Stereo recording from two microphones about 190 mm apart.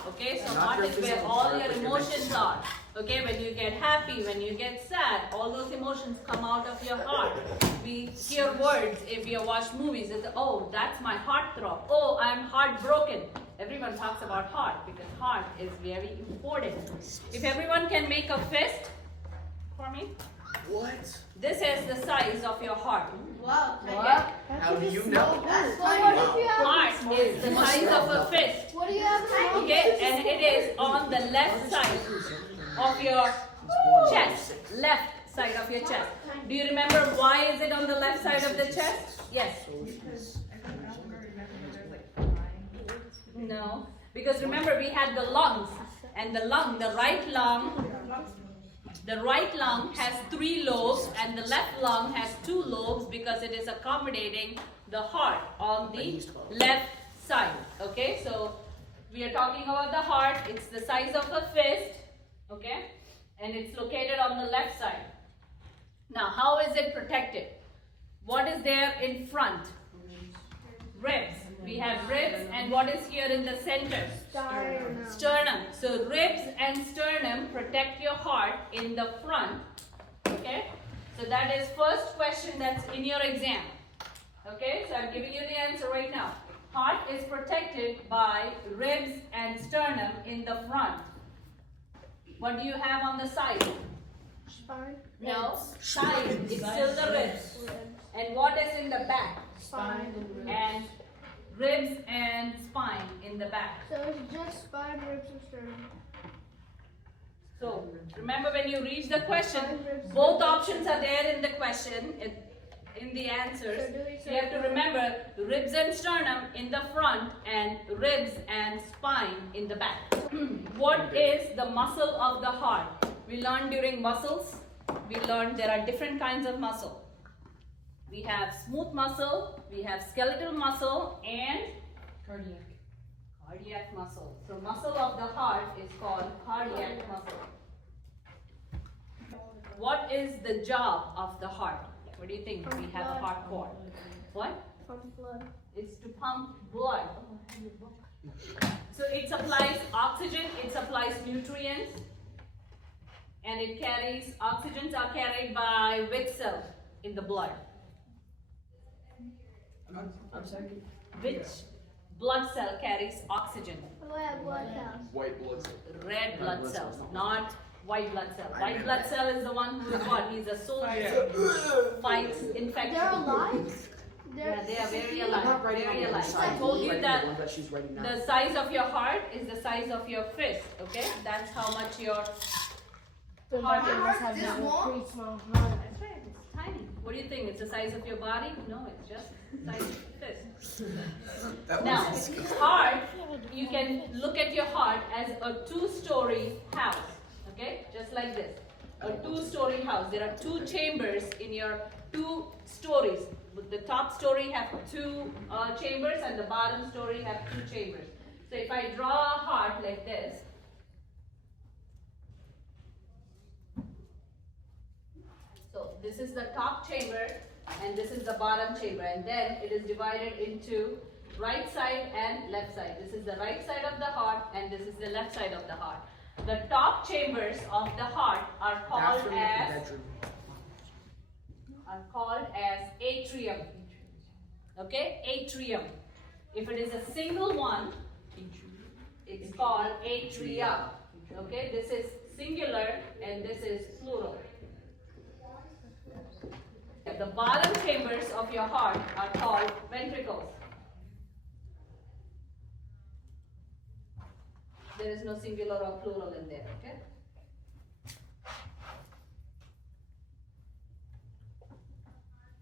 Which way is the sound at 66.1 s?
5° left (ahead or behind).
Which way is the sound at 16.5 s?
5° left (ahead or behind).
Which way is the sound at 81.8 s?
Centre (ahead or behind).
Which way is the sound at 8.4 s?
Centre (ahead or behind).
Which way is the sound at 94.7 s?
15° right (ahead or behind).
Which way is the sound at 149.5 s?
10° left (ahead or behind).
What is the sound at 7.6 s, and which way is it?
Speech, 55° right (ahead or behind).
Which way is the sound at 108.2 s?
Centre (ahead or behind).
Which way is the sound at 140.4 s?
5° left (ahead or behind).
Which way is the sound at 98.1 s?
20° right (ahead or behind).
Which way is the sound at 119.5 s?
5° left (ahead or behind).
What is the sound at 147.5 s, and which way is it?
A woman's voice, 5° left (ahead or behind).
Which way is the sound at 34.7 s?
10° left (ahead or behind).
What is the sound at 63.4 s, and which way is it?
A woman's voice, 5° left (ahead or behind).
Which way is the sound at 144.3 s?
5° left (ahead or behind).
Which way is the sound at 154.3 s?
10° left (ahead or behind).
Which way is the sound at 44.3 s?
15° left (ahead or behind).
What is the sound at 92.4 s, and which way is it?
A woman's voice, 15° right (ahead or behind).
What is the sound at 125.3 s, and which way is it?
Speech, centre (ahead or behind).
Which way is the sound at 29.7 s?
Centre (ahead or behind).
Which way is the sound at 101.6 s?
10° right (ahead or behind).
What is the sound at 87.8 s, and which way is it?
A woman's voice, 10° right (ahead or behind).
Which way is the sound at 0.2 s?
Centre (ahead or behind).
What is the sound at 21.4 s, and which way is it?
Speech, centre (ahead or behind).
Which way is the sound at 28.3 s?
5° right (ahead or behind).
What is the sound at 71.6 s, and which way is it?
A woman's voice, 5° right (ahead or behind).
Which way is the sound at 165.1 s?
60° right (ahead or behind).